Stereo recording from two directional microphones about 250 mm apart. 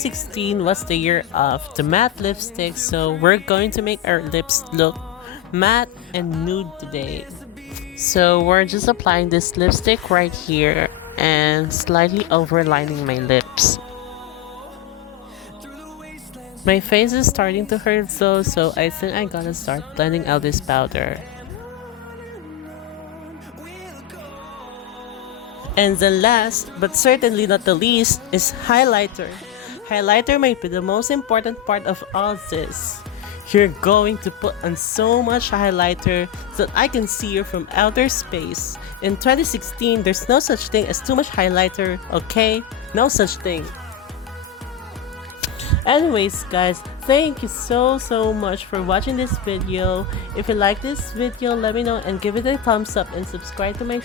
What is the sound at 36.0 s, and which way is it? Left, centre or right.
Speech, left.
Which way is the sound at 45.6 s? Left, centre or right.
Centre.